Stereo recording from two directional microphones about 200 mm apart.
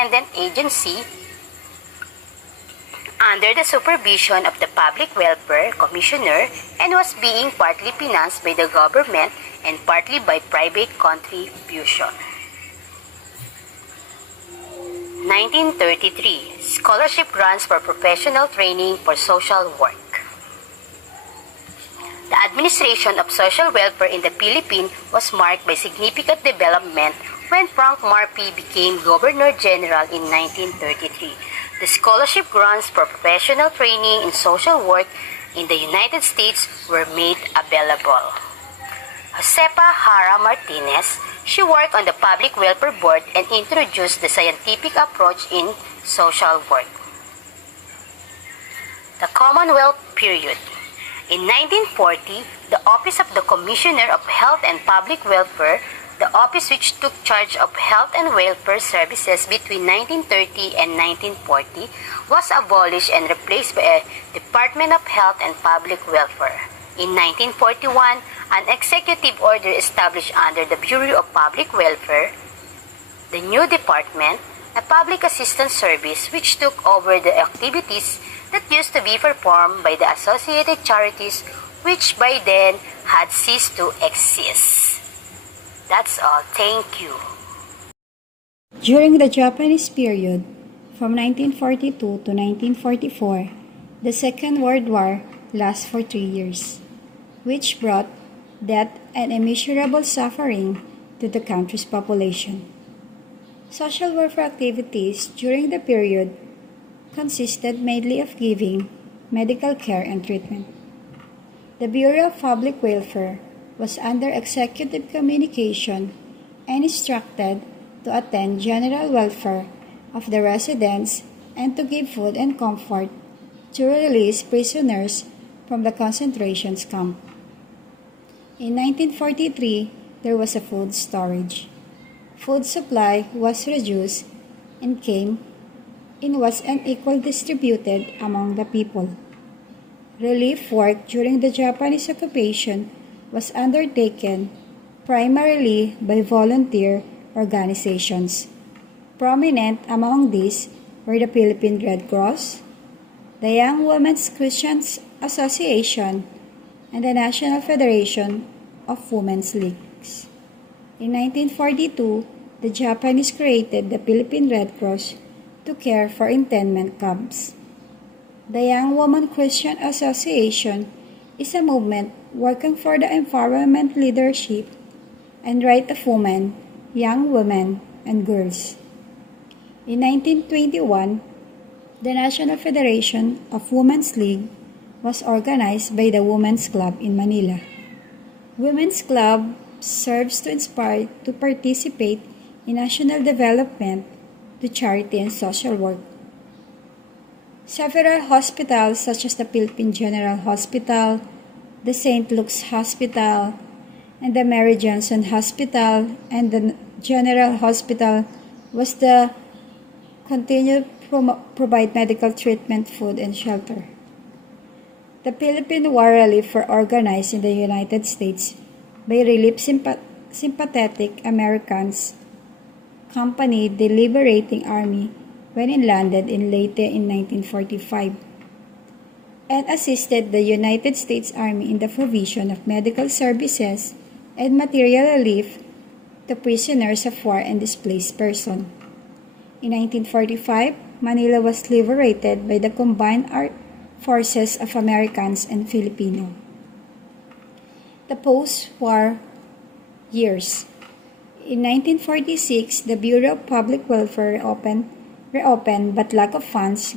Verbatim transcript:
independent agency under the supervision of the Public Welfare Commissioner and was being partly financed by the government and partly by private contribution. nineteen thirty-three. Scholarship grants for professional training for social work. The administration of social welfare in the Philippines was marked by significant development when Frank Marpy became Governor-General in nineteen thirty-three. The scholarship grants for professional training in social work in the United States were made available. Josefa Hara Martinez, she worked on the Public Welfare Board and introduced the scientific approach in social work. The Commonwealth period. In nineteen forty, the Office of the Commissioner of Health and Public Welfare, the office which took charge of health and welfare services between nineteen thirty and nineteen forty, was abolished and replaced by a Department of Health and Public Welfare. In nineteen forty-one, an executive order established under the Bureau of Public Welfare the new department, a public assistance service which took over the activities that used to be performed by the associated charities which by then had ceased to exist. That's all. Thank you. During the Japanese period, from nineteen forty-two to nineteen forty-four, the Second World War lasted for three years, which brought death and immeasurable suffering to the country's population. Social welfare activities during the period consisted mainly of giving medical care and treatment. The Bureau of Public Welfare was under executive communication and instructed to attend general welfare of the residents and to give food and comfort to release prisoners from the concentration camp. In nineteen forty-three, there was a food storage. Food supply was reduced and came and was unequally distributed among the people. Relief work during the Japanese occupation was undertaken primarily by volunteer organizations. Prominent among these were the Philippine Red Cross, the Young Women's Christian Association, and the National Federation of Women's Leagues. In nineteen forty-two, the Japanese created the Philippine Red Cross to care for internment camps. The Young Women Christian Association is a movement working for the empowerment, leadership, and right of women, young women, and girls. In nineteen twenty-one, the National Federation of Women's League was organized by the Women's Club in Manila. Women's Club serves to inspire to participate in national development, to charity and social work. Several hospitals such as the Philippine General Hospital, the Saint Luke's Hospital, and the Mary Johnson Hospital and the General Hospital was the continue to provide medical treatment, food, and shelter. The Philippine War Relief were organized in the United States by relief sympath- sympathetic Americans Company, the Liberating Army, when it landed in Leyte in nineteen forty-five, and assisted the United States Army in the provision of medical services and material relief to prisoners of war and displaced persons. In nineteen forty-five, Manila was liberated by the combined forces of Americans and Filipino. The post-war years. In nineteen forty-six, the Bureau of Public Welfare reopened, reopened but lack of funds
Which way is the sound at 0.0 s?
55° left (ahead or behind).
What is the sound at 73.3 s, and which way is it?
Speech, 55° left (ahead or behind).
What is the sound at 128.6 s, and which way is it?
A woman's voice, 45° left (ahead or behind).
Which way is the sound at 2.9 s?
55° left (ahead or behind).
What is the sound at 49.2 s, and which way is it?
A woman's voice, 55° left (ahead or behind).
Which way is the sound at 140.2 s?
45° left (ahead or behind).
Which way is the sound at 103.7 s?
40° left (ahead or behind).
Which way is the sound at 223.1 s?
45° left (ahead or behind).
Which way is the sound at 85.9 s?
55° left (ahead or behind).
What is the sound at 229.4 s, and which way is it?
A woman's voice, 45° left (ahead or behind).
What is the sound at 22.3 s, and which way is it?
A woman's voice, 55° left (ahead or behind).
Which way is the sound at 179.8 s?
45° left (ahead or behind).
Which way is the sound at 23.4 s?
55° left (ahead or behind).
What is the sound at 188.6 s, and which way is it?
A woman's voice, 45° left (ahead or behind).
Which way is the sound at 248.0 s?
45° left (ahead or behind).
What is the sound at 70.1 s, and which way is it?
Speech, 55° left (ahead or behind).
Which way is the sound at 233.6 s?
45° left (ahead or behind).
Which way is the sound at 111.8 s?
40° left (ahead or behind).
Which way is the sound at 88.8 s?
35° left (ahead or behind).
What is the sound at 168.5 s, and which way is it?
A woman's voice, 45° left (ahead or behind).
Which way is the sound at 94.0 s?
40° left (ahead or behind).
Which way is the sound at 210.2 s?
45° left (ahead or behind).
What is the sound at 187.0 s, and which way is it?
A woman's voice, 45° left (ahead or behind).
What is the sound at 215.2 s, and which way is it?
A woman's voice, 45° left (ahead or behind).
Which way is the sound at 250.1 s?
45° left (ahead or behind).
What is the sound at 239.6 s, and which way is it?
A woman's voice, 45° left (ahead or behind).